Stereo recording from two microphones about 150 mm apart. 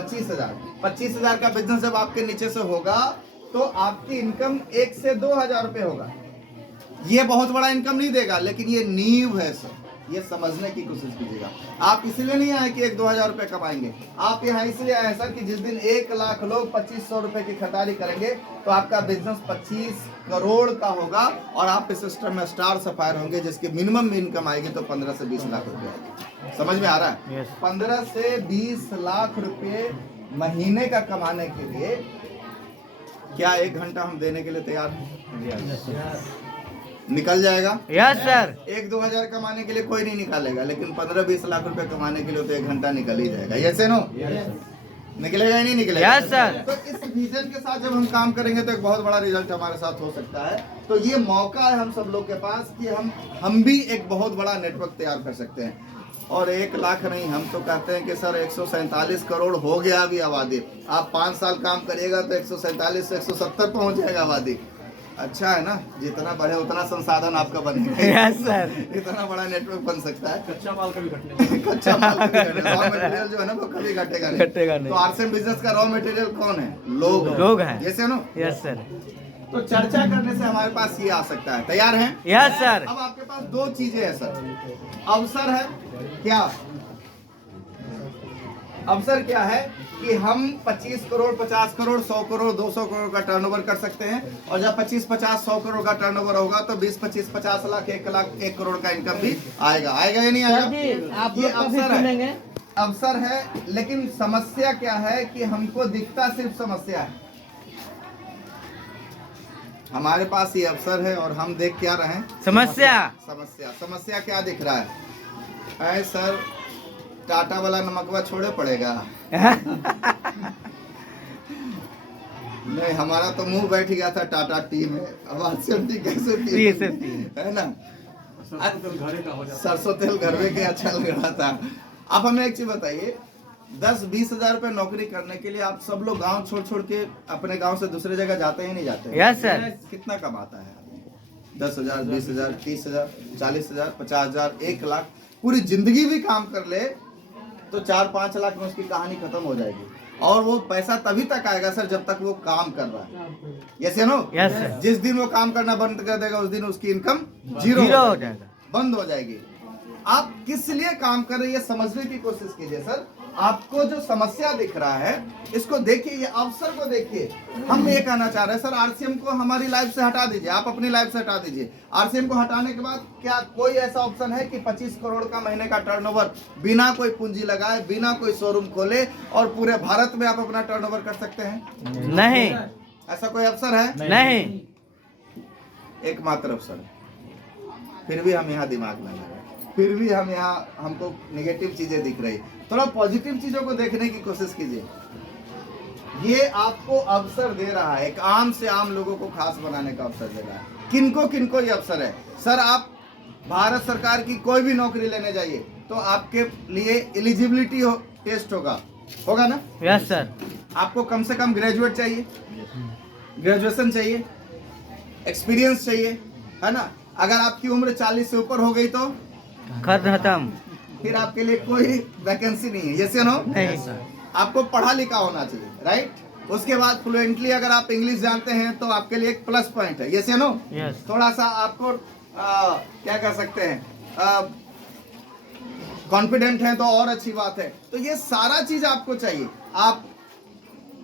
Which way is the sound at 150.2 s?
25° right (ahead or behind).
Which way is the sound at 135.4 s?
25° right (ahead or behind).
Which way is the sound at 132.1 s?
25° right (ahead or behind).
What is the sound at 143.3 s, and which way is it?
Speech, 20° right (ahead or behind).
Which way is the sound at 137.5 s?
25° right (ahead or behind).